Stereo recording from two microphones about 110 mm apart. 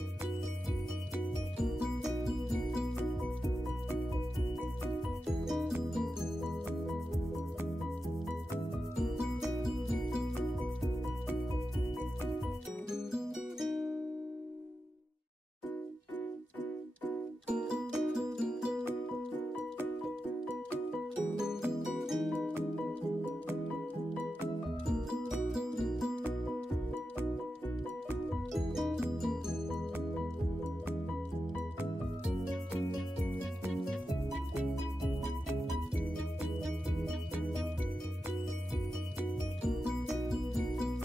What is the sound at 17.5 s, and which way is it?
Music, 5° right (ahead or behind).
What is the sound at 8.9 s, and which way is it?
Music, 5° right (ahead or behind).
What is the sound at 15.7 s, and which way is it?
Music, 15° left (ahead or behind).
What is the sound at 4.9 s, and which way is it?
Music, centre (ahead or behind).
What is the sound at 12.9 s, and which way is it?
Music, 5° right (ahead or behind).